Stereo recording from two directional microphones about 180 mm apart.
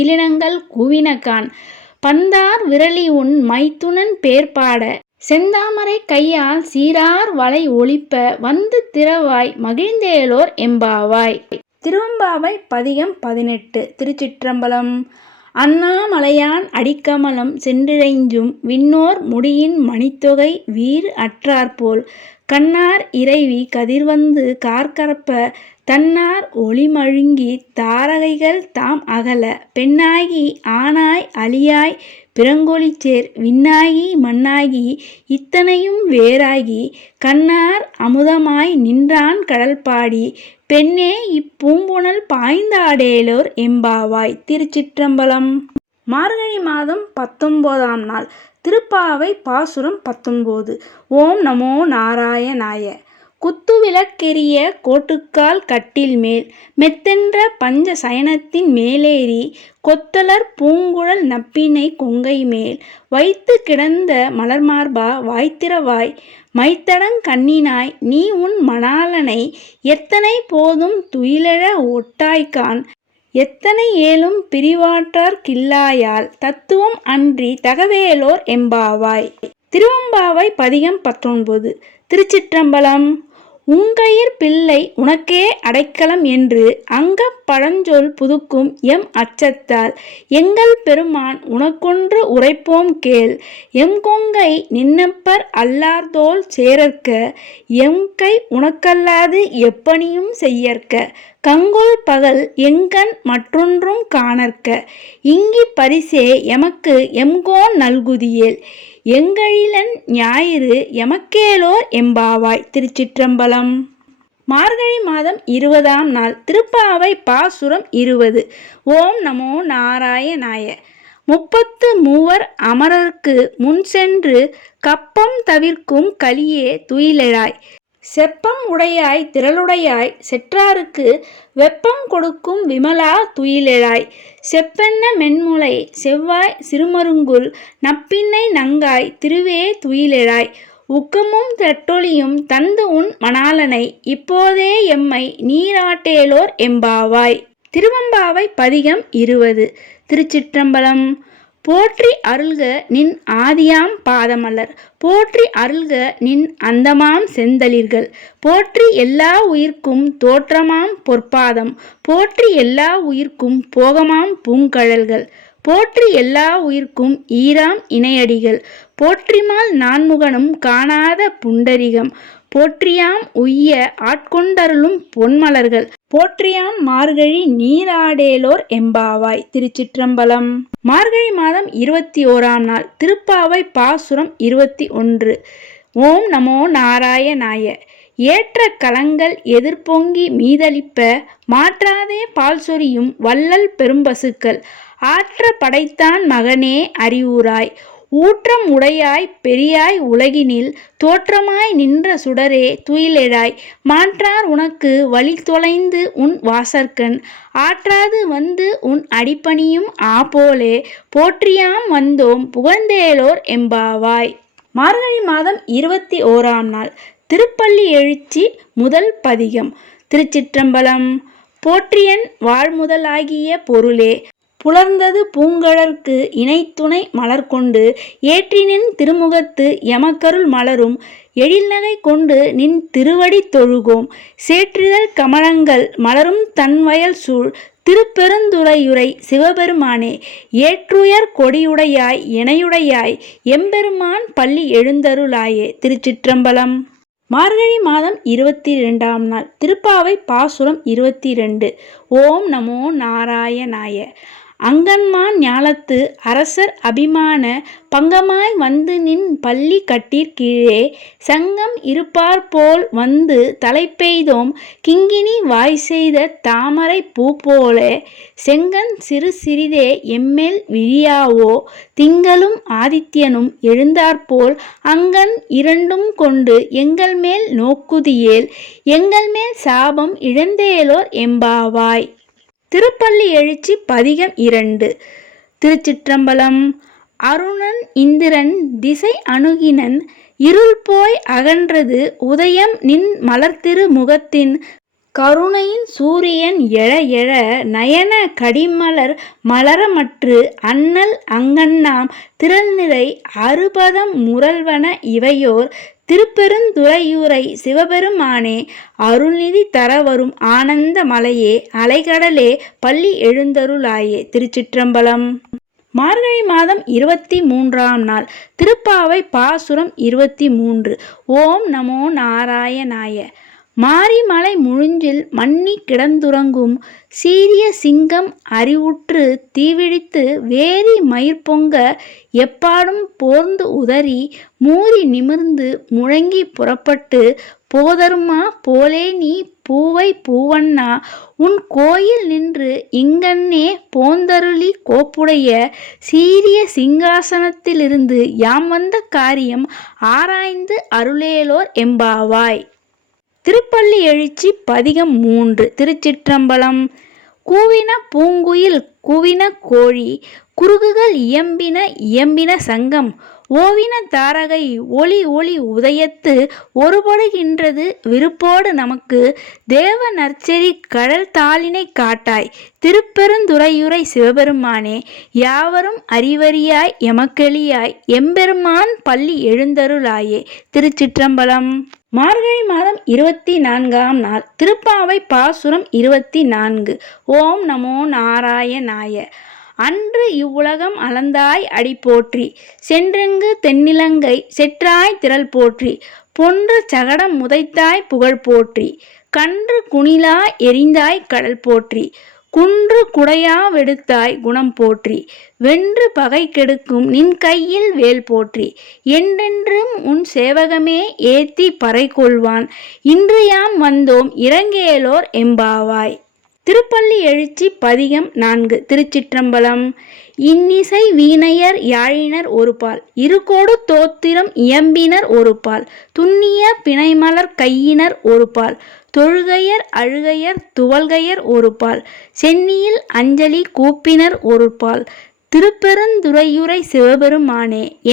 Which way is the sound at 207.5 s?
50° left (ahead or behind).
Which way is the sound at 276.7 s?
40° left (ahead or behind).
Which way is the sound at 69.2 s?
40° left (ahead or behind).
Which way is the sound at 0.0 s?
40° left (ahead or behind).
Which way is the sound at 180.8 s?
45° left (ahead or behind).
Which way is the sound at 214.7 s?
15° left (ahead or behind).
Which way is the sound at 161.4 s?
50° left (ahead or behind).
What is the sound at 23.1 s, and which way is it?
A woman's voice, 40° left (ahead or behind).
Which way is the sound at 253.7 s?
40° left (ahead or behind).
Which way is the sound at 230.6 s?
40° left (ahead or behind).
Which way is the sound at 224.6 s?
30° left (ahead or behind).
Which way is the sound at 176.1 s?
35° left (ahead or behind).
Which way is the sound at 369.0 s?
55° left (ahead or behind).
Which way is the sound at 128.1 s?
30° left (ahead or behind).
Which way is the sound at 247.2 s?
30° left (ahead or behind).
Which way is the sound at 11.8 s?
15° left (ahead or behind).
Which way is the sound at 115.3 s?
35° left (ahead or behind).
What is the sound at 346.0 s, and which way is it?
A woman's voice, 50° left (ahead or behind).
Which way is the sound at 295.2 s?
20° left (ahead or behind).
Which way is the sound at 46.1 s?
15° left (ahead or behind).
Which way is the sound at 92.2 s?
40° left (ahead or behind).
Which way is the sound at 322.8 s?
45° left (ahead or behind).